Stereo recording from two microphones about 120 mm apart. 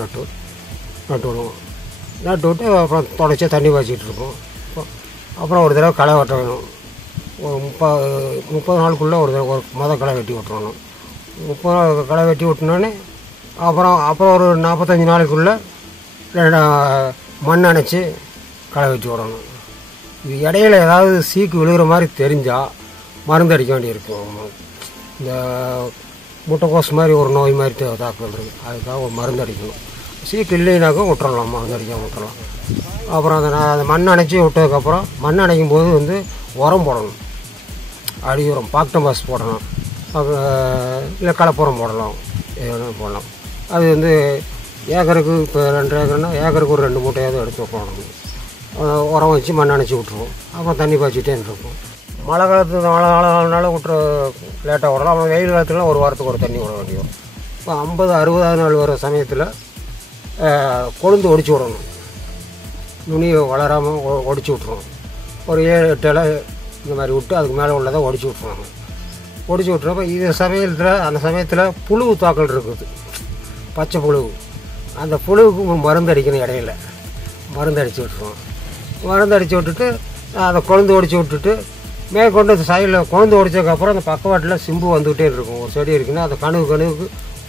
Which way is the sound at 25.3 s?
5° left (ahead or behind).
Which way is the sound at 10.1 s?
10° left (ahead or behind).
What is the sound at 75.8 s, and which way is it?
Speech, centre (ahead or behind).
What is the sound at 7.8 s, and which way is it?
Speech, centre (ahead or behind).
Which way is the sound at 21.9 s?
Centre (ahead or behind).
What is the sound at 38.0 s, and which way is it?
Speech, centre (ahead or behind).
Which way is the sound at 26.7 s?
5° left (ahead or behind).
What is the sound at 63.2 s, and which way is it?
Speech, centre (ahead or behind).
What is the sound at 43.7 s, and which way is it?
Speech, 5° right (ahead or behind).